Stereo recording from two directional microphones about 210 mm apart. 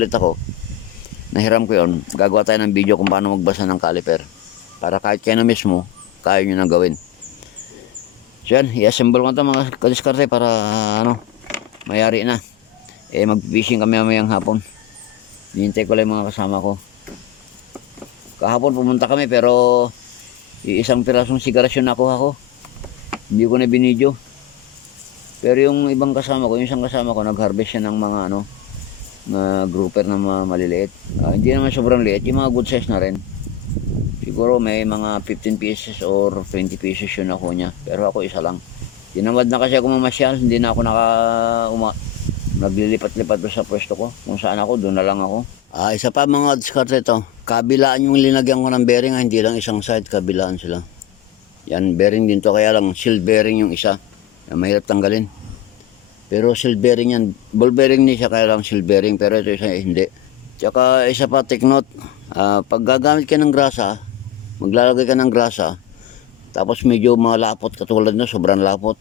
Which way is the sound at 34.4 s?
50° left (ahead or behind).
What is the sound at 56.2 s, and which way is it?
Speech, 35° left (ahead or behind).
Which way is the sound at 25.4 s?
50° left (ahead or behind).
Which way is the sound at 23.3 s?
50° left (ahead or behind).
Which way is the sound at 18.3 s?
50° left (ahead or behind).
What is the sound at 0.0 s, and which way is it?
Speech, 35° left (ahead or behind).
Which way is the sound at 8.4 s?
55° left (ahead or behind).